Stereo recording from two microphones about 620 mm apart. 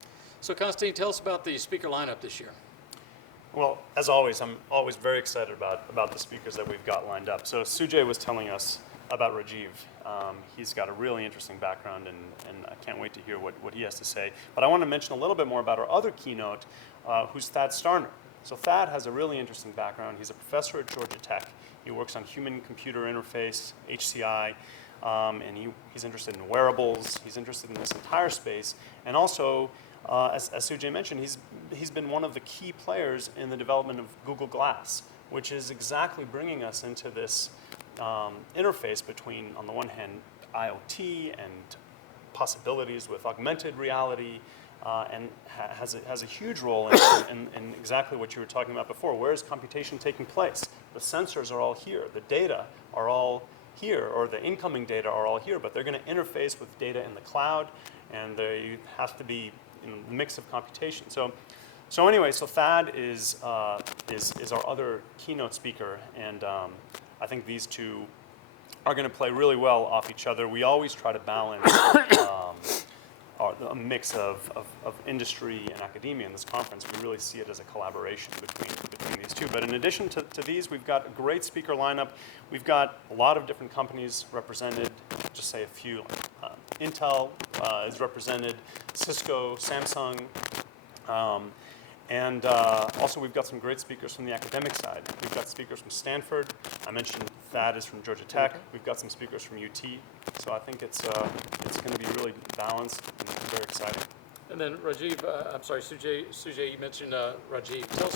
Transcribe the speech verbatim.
So Constantine, tell us about the speaker lineup this year. Well, as always, I'm always very excited about, about the speakers that we've got lined up. So Sujay was telling us about Rajiv. Um, he's got a really interesting background, and, and I can't wait to hear what, what he has to say. But I want to mention a little bit more about our other keynote, uh, who's Thad Starner. So Thad has a really interesting background. He's a professor at Georgia Tech. He works on human-computer interface, H C I, um, and he, he's interested in wearables. He's interested in this entire space. And also, uh, as, as Sujay mentioned, he's, he's been one of the key players in the development of Google Glass, which is exactly bringing us into this um, interface between, on the one hand, IoT and possibilities with augmented reality, uh, and ha has, a, has a huge role in, in, in exactly what you were talking about before. Where is computation taking place? The sensors are all here. The data are all here, or the incoming data are all here, but they're going to interface with data in the cloud, and they have to be in a mix of computation. So, so anyway, so Thad is, uh, is, is our other keynote speaker, and um, I think these two are going to play really well off each other. We always try to balance um, our, a mix of, of, of industry and academia in this conference. We really see it as a collaboration between, between these two. But in addition to, to these, we've got a great speaker lineup. We've got a lot of different companies represented. Just say a few. Uh, Intel uh, is represented, Cisco, Samsung, um, and uh, also we've got some great speakers from the academic side. We've got speakers from Stanford. I mentioned Thad is from Georgia Tech. Okay. We've got some speakers from U T. So I think it's, uh, it's going to be really balanced and very exciting. And then Rajiv, uh, I'm sorry, Sujay, Sujay, you mentioned uh, Rajiv. Tell us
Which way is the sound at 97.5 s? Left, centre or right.
Right.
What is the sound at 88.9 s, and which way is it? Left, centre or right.
Speech, right.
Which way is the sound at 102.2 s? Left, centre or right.
Right.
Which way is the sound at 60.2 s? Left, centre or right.
Right.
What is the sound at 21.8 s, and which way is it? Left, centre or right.
Speech, right.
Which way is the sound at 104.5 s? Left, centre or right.
Right.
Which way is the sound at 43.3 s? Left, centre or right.
Right.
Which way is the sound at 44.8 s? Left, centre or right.
Right.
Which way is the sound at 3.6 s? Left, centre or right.
Right.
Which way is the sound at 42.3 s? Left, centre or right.
Right.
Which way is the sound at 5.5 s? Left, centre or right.
Right.